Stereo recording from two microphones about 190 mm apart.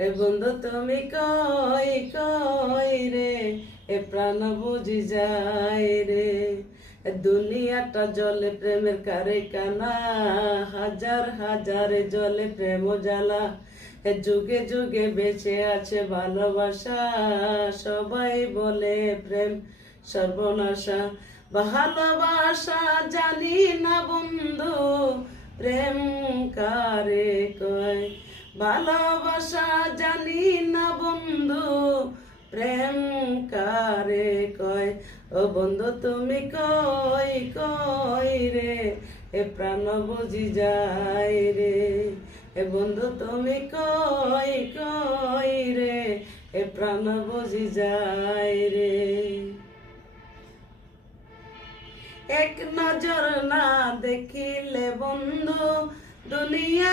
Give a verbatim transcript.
এ বন্ধু তুমি কই কই রে এ প্রাণ বুঝি যায় রে দুনিয়াটা জলে প্রেমের কারে কানা হাজার হাজারে জলে প্রেম জ্বালা যুগে যুগে বেঁচে আছে ভালোবাসা সবাই বলে প্রেম সর্বনাশা ভালোবাসা জানি না বন্ধু প্রেম কারে কয় ভালোবাসা জানি না বন্ধু প্রেম কারে কয় ও বন্ধু তুমি কই কই রে এ প্রাণ বুঝি যায় রে এ বন্ধু তুমি কই কই রে এ প্রাণ বুঝি যায় রে এক নজর না দেখিলে বন্ধু দুনিয়া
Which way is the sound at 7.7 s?
15° left (ahead or behind).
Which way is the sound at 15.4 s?
15° left (ahead or behind).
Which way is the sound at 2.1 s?
15° left (ahead or behind).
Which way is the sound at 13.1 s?
15° left (ahead or behind).